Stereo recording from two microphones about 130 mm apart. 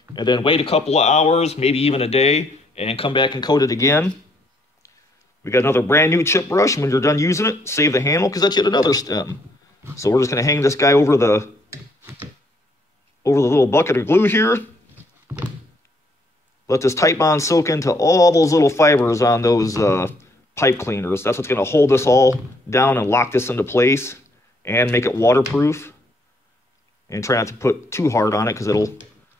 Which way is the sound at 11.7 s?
20° right (ahead or behind).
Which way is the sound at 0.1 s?
35° left (ahead or behind).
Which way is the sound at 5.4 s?
20° left (ahead or behind).